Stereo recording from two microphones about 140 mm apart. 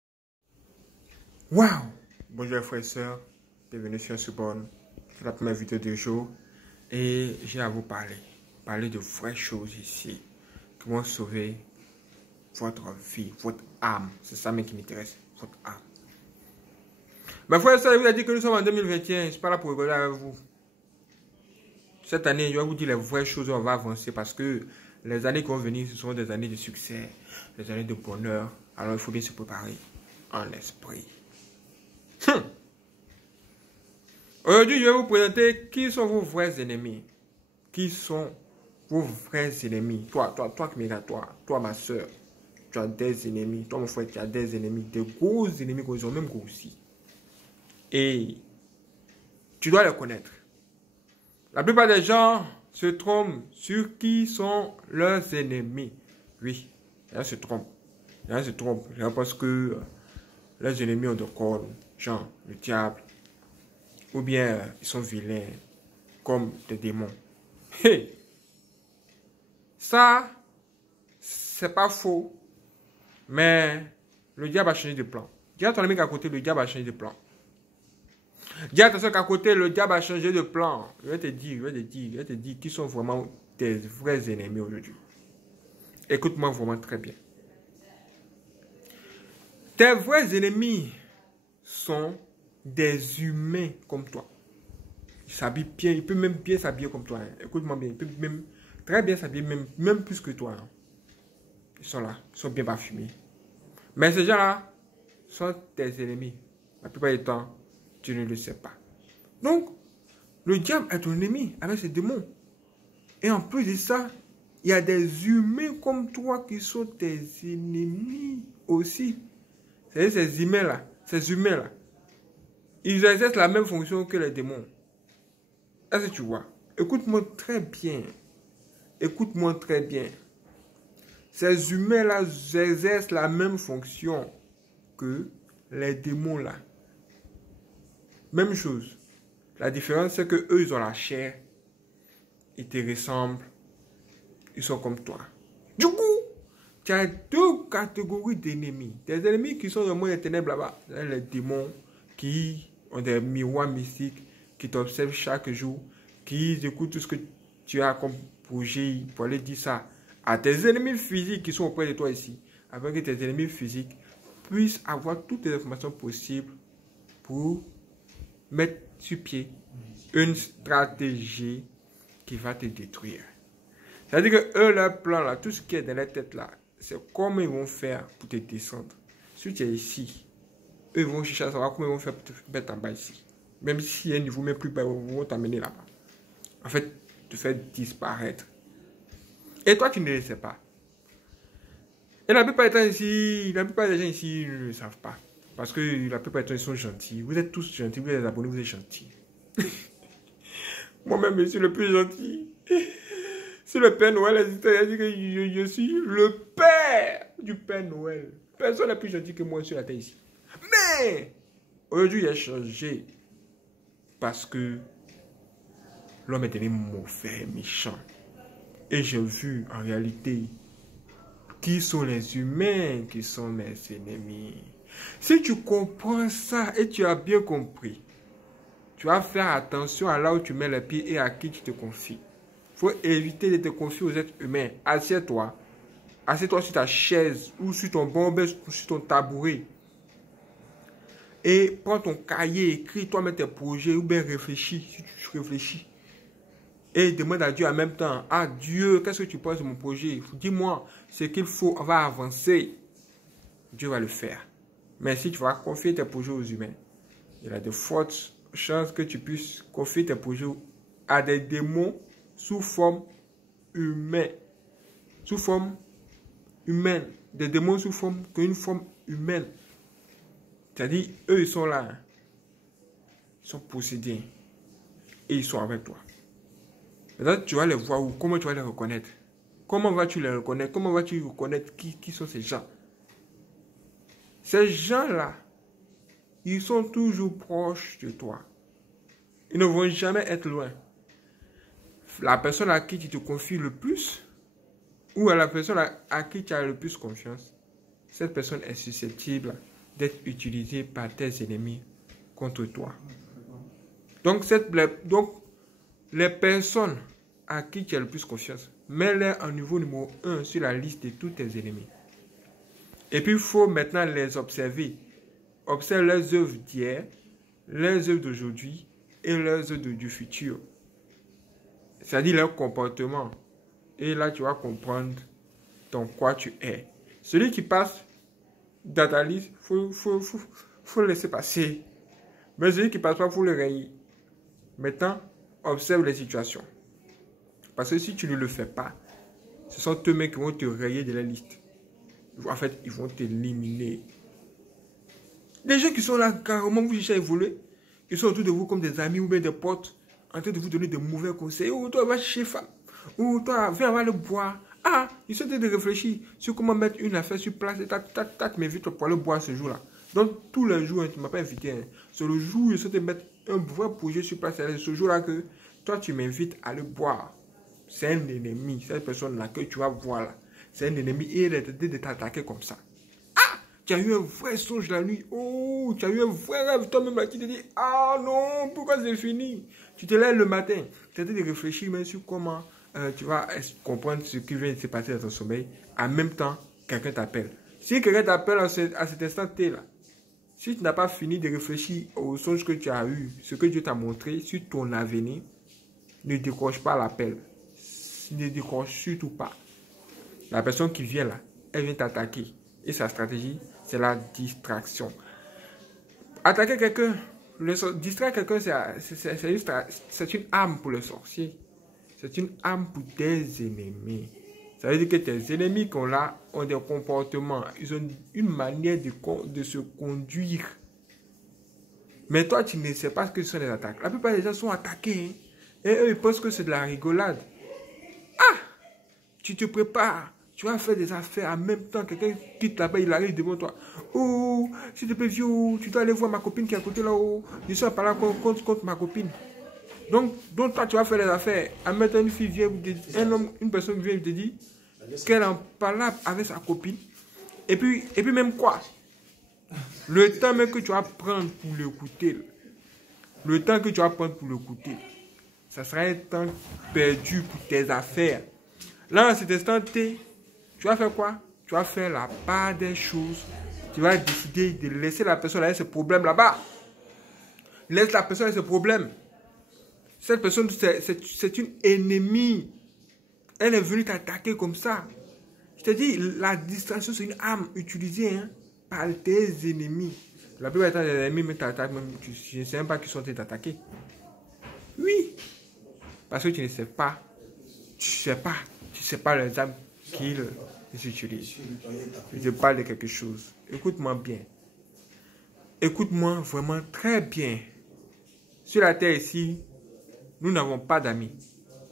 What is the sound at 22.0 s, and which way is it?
Speech, 10° right (ahead or behind).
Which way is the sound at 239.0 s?
15° right (ahead or behind).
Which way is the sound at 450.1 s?
15° right (ahead or behind).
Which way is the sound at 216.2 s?
10° right (ahead or behind).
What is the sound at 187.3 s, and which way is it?
Speech, 10° right (ahead or behind).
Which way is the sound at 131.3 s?
20° right (ahead or behind).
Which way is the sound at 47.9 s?
10° right (ahead or behind).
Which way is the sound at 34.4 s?
10° right (ahead or behind).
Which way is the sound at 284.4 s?
15° right (ahead or behind).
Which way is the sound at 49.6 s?
15° right (ahead or behind).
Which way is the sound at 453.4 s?
15° right (ahead or behind).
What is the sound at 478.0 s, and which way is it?
A man's voice, 15° right (ahead or behind).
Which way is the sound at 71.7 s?
15° right (ahead or behind).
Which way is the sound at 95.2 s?
10° right (ahead or behind).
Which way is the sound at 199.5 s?
10° right (ahead or behind).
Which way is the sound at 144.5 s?
15° right (ahead or behind).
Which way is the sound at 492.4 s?
20° right (ahead or behind).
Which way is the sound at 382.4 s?
15° right (ahead or behind).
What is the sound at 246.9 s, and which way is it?
A man's voice, 15° right (ahead or behind).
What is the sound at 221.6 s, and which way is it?
Speech, 15° right (ahead or behind).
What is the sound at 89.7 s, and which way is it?
A man's voice, 15° right (ahead or behind).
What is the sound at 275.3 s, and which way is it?
Speech, 15° right (ahead or behind).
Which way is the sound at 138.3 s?
15° right (ahead or behind).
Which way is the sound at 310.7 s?
15° right (ahead or behind).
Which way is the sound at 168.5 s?
10° right (ahead or behind).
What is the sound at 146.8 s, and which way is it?
Speech, 15° right (ahead or behind).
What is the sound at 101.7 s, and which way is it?
Speech, 10° right (ahead or behind).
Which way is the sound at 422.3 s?
15° right (ahead or behind).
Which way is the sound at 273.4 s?
15° right (ahead or behind).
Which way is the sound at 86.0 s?
15° right (ahead or behind).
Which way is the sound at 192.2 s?
10° right (ahead or behind).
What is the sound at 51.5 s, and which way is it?
Speech, 15° right (ahead or behind).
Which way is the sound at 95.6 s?
10° right (ahead or behind).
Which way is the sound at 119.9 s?
15° right (ahead or behind).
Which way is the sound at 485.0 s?
15° right (ahead or behind).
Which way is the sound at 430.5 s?
10° right (ahead or behind).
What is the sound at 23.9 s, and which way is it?
Speech, 15° right (ahead or behind).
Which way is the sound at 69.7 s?
10° right (ahead or behind).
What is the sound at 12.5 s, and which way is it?
Speech, 15° right (ahead or behind).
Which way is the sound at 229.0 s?
15° right (ahead or behind).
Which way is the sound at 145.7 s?
15° right (ahead or behind).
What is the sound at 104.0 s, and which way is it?
Speech, 10° right (ahead or behind).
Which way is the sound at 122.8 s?
15° right (ahead or behind).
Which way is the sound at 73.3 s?
10° right (ahead or behind).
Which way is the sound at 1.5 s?
20° right (ahead or behind).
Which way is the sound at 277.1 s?
5° right (ahead or behind).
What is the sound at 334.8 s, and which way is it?
Speech, 15° right (ahead or behind).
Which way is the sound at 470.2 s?
10° right (ahead or behind).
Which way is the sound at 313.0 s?
10° right (ahead or behind).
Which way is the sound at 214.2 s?
10° right (ahead or behind).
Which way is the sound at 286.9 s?
15° right (ahead or behind).